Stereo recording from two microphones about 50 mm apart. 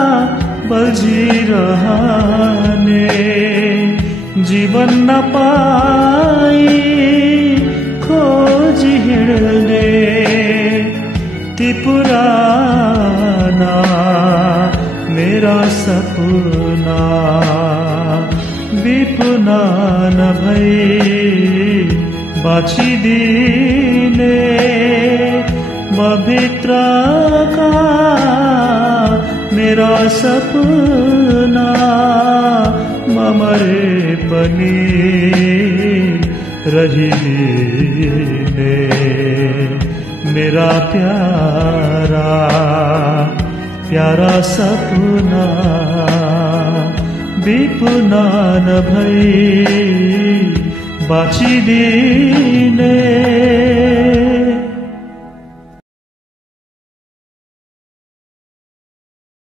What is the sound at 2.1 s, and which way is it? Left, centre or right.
Music, right.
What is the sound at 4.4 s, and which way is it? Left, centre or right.
Music, centre.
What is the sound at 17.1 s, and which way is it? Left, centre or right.
Music, centre.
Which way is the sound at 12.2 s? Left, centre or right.
Centre.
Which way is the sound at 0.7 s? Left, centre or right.
Centre.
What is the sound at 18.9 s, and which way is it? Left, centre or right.
Music, right.